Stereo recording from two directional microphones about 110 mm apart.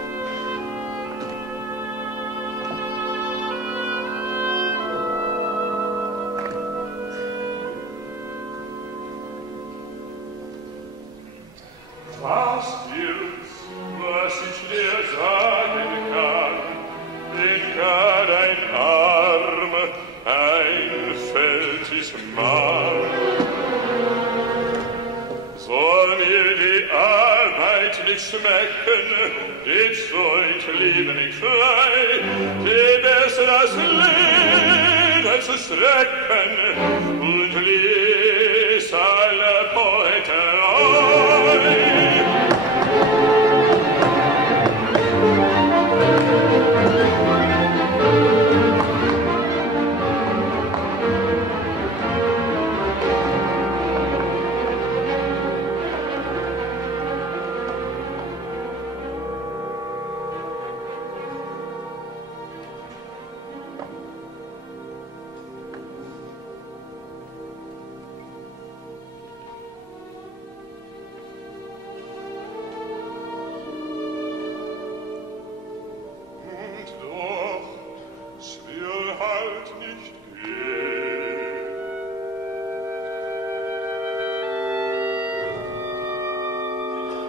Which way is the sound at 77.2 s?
35° right (ahead or behind).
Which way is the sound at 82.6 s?
25° right (ahead or behind).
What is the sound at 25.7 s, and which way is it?
Music, 35° right (ahead or behind).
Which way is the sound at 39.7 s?
35° right (ahead or behind).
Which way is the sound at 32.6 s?
35° right (ahead or behind).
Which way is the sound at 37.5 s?
35° right (ahead or behind).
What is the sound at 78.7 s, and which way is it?
Music, 35° right (ahead or behind).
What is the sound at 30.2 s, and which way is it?
Music, 35° right (ahead or behind).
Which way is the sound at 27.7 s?
35° right (ahead or behind).